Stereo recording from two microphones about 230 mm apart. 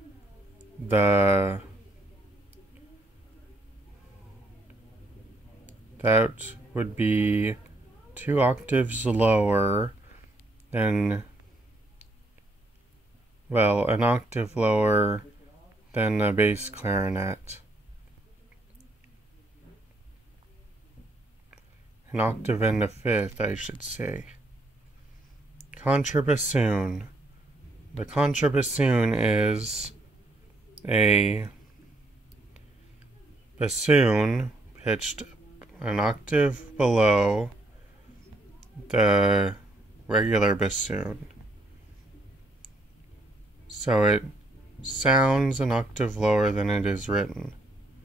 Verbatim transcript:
the that would be two octaves lower than, well, an octave lower than a bass clarinet. An octave and a fifth, I should say. Contrabassoon. The contrabassoon is a bassoon pitched an octave below the regular bassoon. So it sounds an octave lower than it is written.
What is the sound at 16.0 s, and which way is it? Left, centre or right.
Speech, centre.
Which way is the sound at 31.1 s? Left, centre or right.
Left.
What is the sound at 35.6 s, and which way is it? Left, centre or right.
Speech, centre.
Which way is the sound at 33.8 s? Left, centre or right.
Centre.